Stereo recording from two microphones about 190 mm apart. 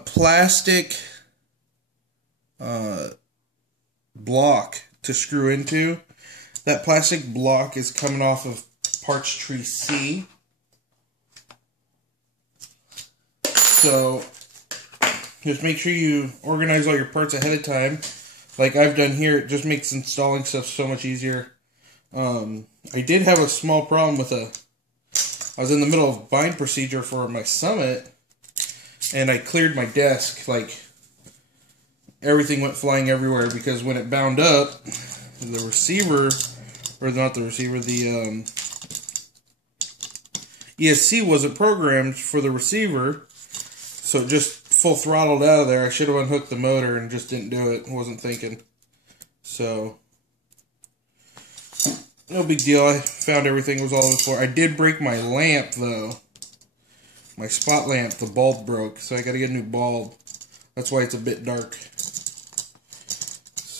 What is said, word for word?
plastic uh, block to screw into. That plastic block is coming off of Parts Tree C. So just make sure you organize all your parts ahead of time. Like I've done here, it just makes installing stuff so much easier. Um, I did have a small problem with a... I was in the middle of bind procedure for my Summit, and I cleared my desk. Like, everything went flying everywhere because when it bound up, the receiver, or not the receiver, the um, E S C wasn't programmed for the receiver, so it just full throttled out of there. I should have unhooked the motor and just didn't do it. Wasn't thinking. So, no big deal. I found everything was all on the floor. I did break my lamp, though. My spot lamp, the bulb broke, so I got to get a new bulb. That's why it's a bit dark.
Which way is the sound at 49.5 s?
55° right (ahead or behind).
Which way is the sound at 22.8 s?
50° right (ahead or behind).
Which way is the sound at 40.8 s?
60° right (ahead or behind).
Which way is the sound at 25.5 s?
55° right (ahead or behind).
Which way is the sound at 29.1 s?
60° right (ahead or behind).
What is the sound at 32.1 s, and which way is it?
Speech, 55° right (ahead or behind).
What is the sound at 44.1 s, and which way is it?
Speech, 55° right (ahead or behind).